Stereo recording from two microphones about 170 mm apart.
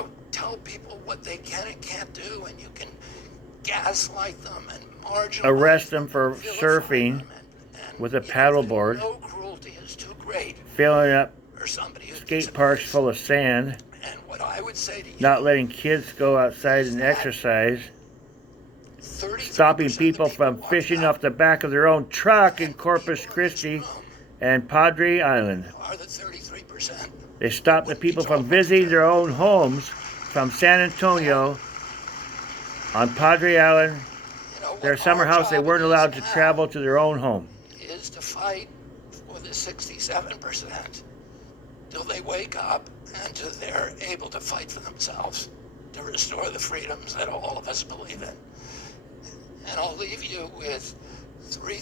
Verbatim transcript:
tell people what they can and can't do, and you can gaslight them and marginalize arrest them for surfing them and, and, with a paddleboard. No cruelty is too great. Filling up skate parks full of sand. And what I would say to you, not letting kids go outside and exercise. Stopping people from fishing off the back of their own truck in Corpus Christi and Padre Island. They stopped the people from visiting their own homes from San Antonio on Padre Island, their summer house. They weren't allowed to travel to their own home. Is to fight for the sixty-seven percent till they wake up and till they're able to fight for themselves, to restore the freedoms that all of us believe in. And I'll leave you with three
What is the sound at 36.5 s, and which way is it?
Speech, centre (ahead or behind).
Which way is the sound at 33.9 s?
65° left (ahead or behind).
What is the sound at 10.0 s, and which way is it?
A man's voice, 65° left (ahead or behind).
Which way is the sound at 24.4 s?
5° right (ahead or behind).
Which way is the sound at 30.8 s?
65° left (ahead or behind).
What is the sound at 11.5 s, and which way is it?
Speech, 65° left (ahead or behind).